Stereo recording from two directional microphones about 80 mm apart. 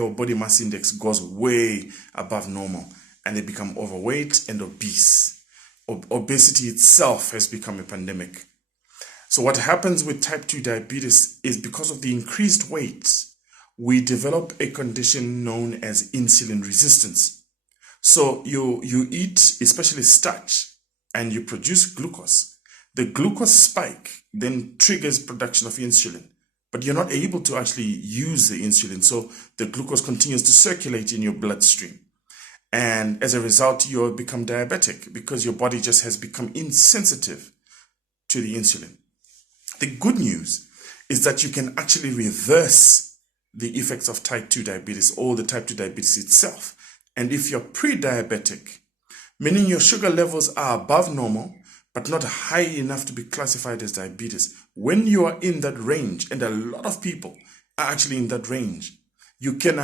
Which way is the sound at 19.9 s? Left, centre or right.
Left.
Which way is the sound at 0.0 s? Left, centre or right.
Left.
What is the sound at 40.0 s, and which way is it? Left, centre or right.
Speech, left.